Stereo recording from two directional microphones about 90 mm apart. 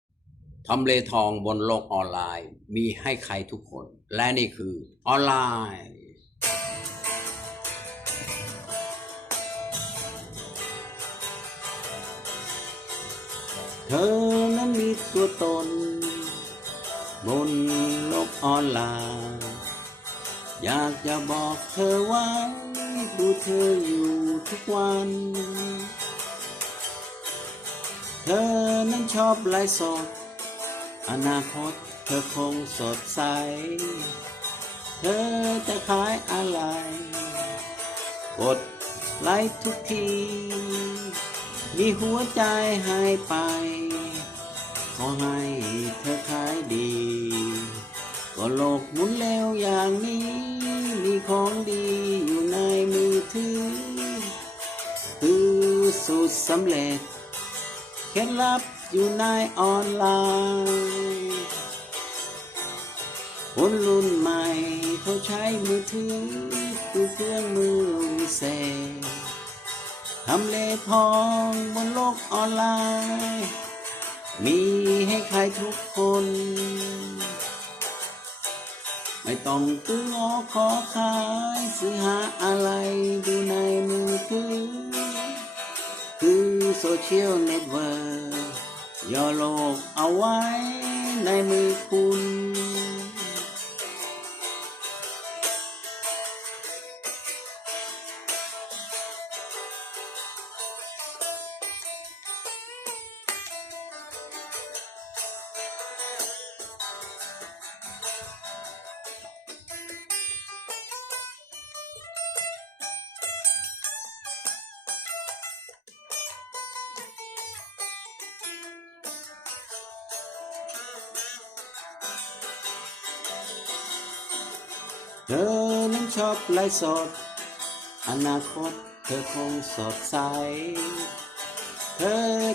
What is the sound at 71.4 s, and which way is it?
Music, 15° left (ahead or behind).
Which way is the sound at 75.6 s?
20° left (ahead or behind).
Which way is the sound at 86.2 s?
25° left (ahead or behind).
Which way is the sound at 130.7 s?
25° left (ahead or behind).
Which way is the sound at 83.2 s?
20° left (ahead or behind).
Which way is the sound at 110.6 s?
25° left (ahead or behind).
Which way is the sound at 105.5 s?
20° left (ahead or behind).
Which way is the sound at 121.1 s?
20° left (ahead or behind).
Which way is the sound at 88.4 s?
25° left (ahead or behind).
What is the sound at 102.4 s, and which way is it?
Music, 30° left (ahead or behind).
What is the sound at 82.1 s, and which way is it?
Music, 20° right (ahead or behind).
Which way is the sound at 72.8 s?
15° left (ahead or behind).